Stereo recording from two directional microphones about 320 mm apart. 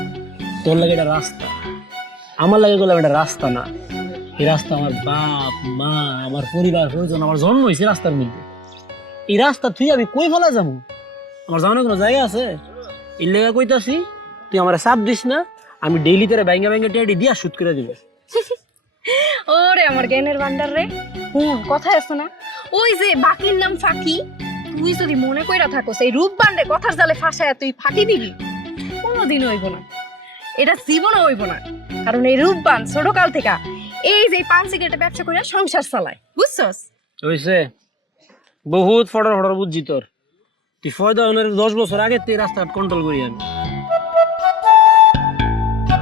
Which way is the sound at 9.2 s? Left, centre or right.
Centre.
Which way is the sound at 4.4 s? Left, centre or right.
Centre.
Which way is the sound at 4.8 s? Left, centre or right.
Left.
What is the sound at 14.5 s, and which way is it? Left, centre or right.
Speech, centre.